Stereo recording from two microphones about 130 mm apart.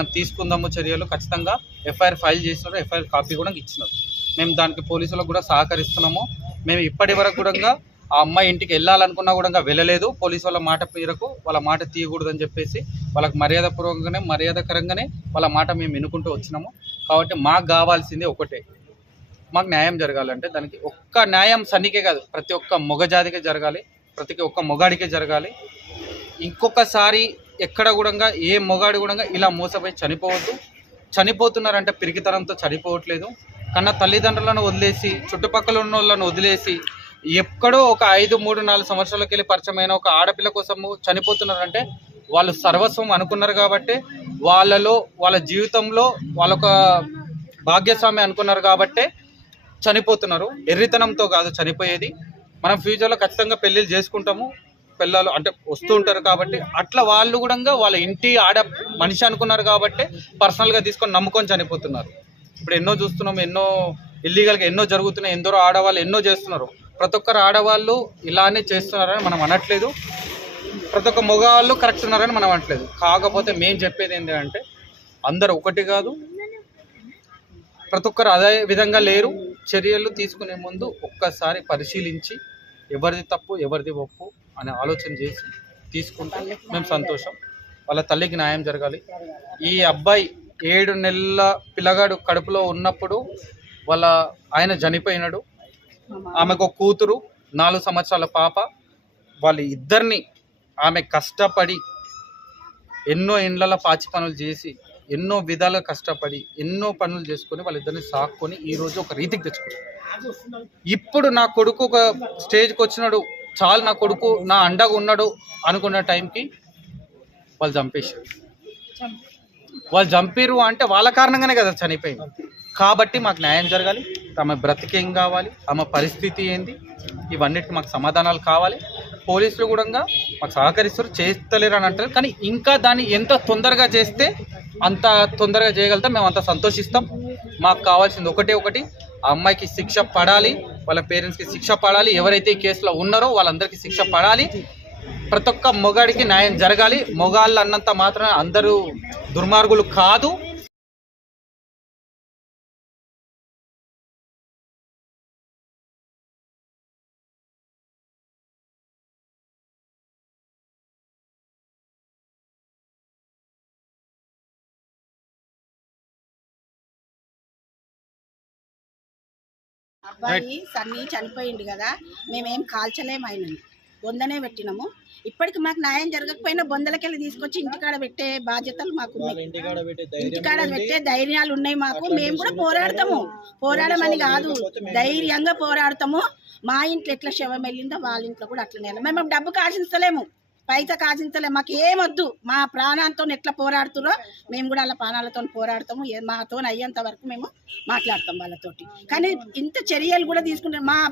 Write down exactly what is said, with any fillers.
తీసుకుందాము చర్యలు ఖచ్చితంగా ఎఫ్ఐఆర్ ఫైల్ చేసినారు, ఎఫ్ఐఆర్ కాపీ కూడా ఇచ్చినారు. మేము దానికి పోలీసులకు కూడా సహకరిస్తున్నాము. మేము ఇప్పటి వరకు కూడా ఆ అమ్మాయి ఇంటికి వెళ్ళాలనుకున్నా కూడా వెళ్ళలేదు. పోలీసు వాళ్ళ మాట మేరకు వాళ్ళ మాట తీయకూడదని చెప్పేసి వాళ్ళకి మర్యాదపూర్వకంగానే మర్యాదకరంగానే వాళ్ళ మాట మేము వినుకుంటూ వచ్చినాము. కాబట్టి మాకు కావాల్సింది ఒకటే, మాకు న్యాయం జరగాలంటే దానికి ఒక్క న్యాయం సన్నికే కాదు, ప్రతి ఒక్క మొగజాతికే జరగాలి, ప్రతి ఒక్క మొగాడికే జరగాలి. ఇంకొకసారి ఎక్కడ కూడా ఏ మొగాడి కూడా ఇలా మోసపోయి చనిపోవద్దు. చనిపోతున్నారంటే పిరికితనంతో చనిపోవట్లేదు. కన్నా తల్లిదండ్రులను వదిలేసి చుట్టుపక్కల ఉన్న వాళ్ళను వదిలేసి ఎక్కడో ఒక ఐదు మూడు నాలుగు సంవత్సరాలకి వెళ్ళి పరిచయమైన ఒక ఆడపిల్ల కోసము చనిపోతున్నారంటే వాళ్ళు సర్వస్వం అనుకున్నారు కాబట్టి, వాళ్ళలో వాళ్ళ జీవితంలో వాళ్ళొక భాగ్యస్వామి అనుకున్నారు కాబట్టే చనిపోతున్నారు. ఎర్రితనంతో కాదు చనిపోయేది. మనం ఫ్యూచర్లో ఖచ్చితంగా పెళ్ళిళ్ళు చేసుకుంటాము, పిల్లలు అంటే వస్తూ ఉంటారు కాబట్టి అట్లా వాళ్ళు కూడా వాళ్ళ ఇంటి ఆడ మనిషి అనుకున్నారు కాబట్టి పర్సనల్గా తీసుకొని నమ్ముకొని చనిపోతున్నారు. ఇప్పుడు ఎన్నో చూస్తున్నాం, ఎన్నో ఇల్లీగల్గా ఎన్నో జరుగుతున్నాయి, ఎందరో ఆడవాళ్ళు ఎన్నో చేస్తున్నారు. ప్రతి ఒక్కరు ఆడవాళ్ళు ఇలానే చేస్తున్నారని మనం అనట్లేదు, ప్రతి ఒక్క మగవాళ్ళు కరెక్ట్ ఉన్నారని మనం అనట్లేదు. కాకపోతే మేము చెప్పేది ఏంటంటే అందరు ఒకటి కాదు, ప్రతి ఒక్కరు అదే విధంగా లేరు. చర్యలు తీసుకునే ముందు ఒక్కసారి పరిశీలించి ఎవరిది తప్పు ఎవరిది ఒప్పు అనే ఆలోచన చేసి తీసుకుంటే మేము సంతోషం. వాళ్ళ తల్లికి న్యాయం జరగాలి. ఈ అబ్బాయి ఏడు నెలల పిల్లగాడు కడుపులో ఉన్నప్పుడు వాళ్ళ ఆయన చనిపోయినాడు. ఆమెకు ఒక కూతురు, నాలుగు సంవత్సరాల పాప. వాళ్ళ ఇద్దరిని ఆమె కష్టపడి ఎన్నో ఇండ్ల పాచి పనులు చేసి ఎన్నో విధాలుగా కష్టపడి ఎన్నో పనులు చేసుకొని వాళ్ళిద్దరిని సాక్కొని ఈరోజు ఒక రీతికి తెచ్చుకున్నారు. ఇప్పుడు నా కొడుకు ఒక స్టేజ్కి వచ్చినాడు, చాలు నా కొడుకు నా అండగా ఉన్నాడు అనుకున్న టైంకి వాళ్ళు చంపేశారు. వాళ్ళు చంపారు అంటే వాళ్ళ కారణంగానే కదా చనిపోయింది. కాబట్టి మాకు న్యాయం జరగాలి. ఆమె బ్రతికేం కావాలి, ఆమె పరిస్థితి ఏంది, ఇవన్నిటికి మాకు సమాధానాలు కావాలి. పోలీసులు కూడా మాకు సహకరిస్తారు, చేస్తలేరు అని అంటారు. కానీ ఇంకా దాన్ని ఎంత తొందరగా చేస్తే అంత తొందరగా చేయగలుగుతాం, మేము అంత సంతోషిస్తాం. మాకు కావాల్సింది ఒకటే ఒకటి, ఆ అమ్మాయికి శిక్ష పడాలి, వాళ్ళ పేరెంట్స్కి శిక్ష పడాలి, ఎవరైతే ఈ కేసులో ఉన్నారో వాళ్ళందరికీ శిక్ష పడాలి. ప్రతి ఒక్క మొగాడికి న్యాయం జరగాలి. మొగాళ్ళు అన్నంత మాత్రం అందరూ దుర్మార్గులు కాదు. అబ్బాయి సన్నీ చనిపోయింది కదా, మేమేం కాల్చలేము, ఆయన బొందనే పెట్టినాము. ఇప్పటికి మాకు న్యాయం జరగకపోయినా బొందలకెళ్ళి తీసుకొచ్చి ఇంటికాడ పెట్టే బాధ్యతలు మాకు ఉన్నాయి, ఇంటికాడ పెట్టే ధైర్యాలు ఉన్నాయి మాకు. మేము కూడా పోరాడతాము, పోరాడమని కాదు, ధైర్యంగా పోరాడతాము. మా ఇంట్లో ఎట్లా శవం వెళ్ళిందో వాళ్ళ ఇంట్లో కూడా అట్లనే. మేము డబ్బు కాశించలేము, పైసా కాశించలేము, మాకు ఏమొద్దు. మా ప్రాణాలతో ఎట్లా పోరాడుతురో మేము కూడా వాళ్ళ ప్రాణాలతో పోరాడతాము. మాతో అయ్యేంత వరకు మేము మాట్లాడతాం వాళ్ళతోటి. కానీ ఇంత చర్యలు కూడా తీసుకుంటాం. మా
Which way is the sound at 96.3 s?
5° left (ahead or behind).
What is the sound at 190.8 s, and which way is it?
A woman's voice, 10° right (ahead or behind).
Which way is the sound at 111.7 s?
10° right (ahead or behind).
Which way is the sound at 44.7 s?
10° right (ahead or behind).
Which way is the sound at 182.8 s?
10° right (ahead or behind).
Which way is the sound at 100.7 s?
5° right (ahead or behind).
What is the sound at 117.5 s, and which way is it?
Speech, 10° right (ahead or behind).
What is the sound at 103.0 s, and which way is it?
A man's voice, 10° right (ahead or behind).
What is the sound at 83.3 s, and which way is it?
A man's voice, 10° right (ahead or behind).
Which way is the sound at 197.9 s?
15° right (ahead or behind).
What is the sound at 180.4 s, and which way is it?
A woman's voice, 10° right (ahead or behind).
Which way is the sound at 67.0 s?
15° right (ahead or behind).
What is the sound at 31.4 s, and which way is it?
Speech, 15° right (ahead or behind).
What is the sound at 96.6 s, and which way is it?
A man's voice, 10° right (ahead or behind).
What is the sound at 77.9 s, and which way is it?
A man's voice, 15° right (ahead or behind).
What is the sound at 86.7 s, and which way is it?
A man's voice, 10° right (ahead or behind).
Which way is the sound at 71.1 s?
25° right (ahead or behind).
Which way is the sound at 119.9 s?
10° right (ahead or behind).